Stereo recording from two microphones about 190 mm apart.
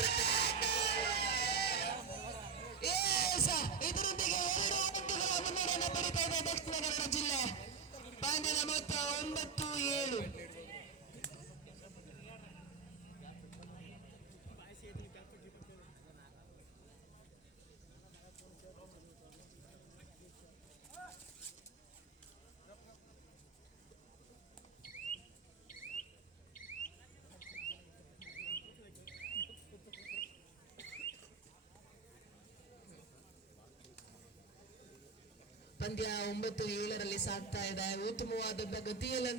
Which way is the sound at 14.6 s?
70° left (ahead or behind).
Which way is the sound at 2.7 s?
55° left (ahead or behind).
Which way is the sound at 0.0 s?
60° left (ahead or behind).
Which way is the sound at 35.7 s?
65° left (ahead or behind).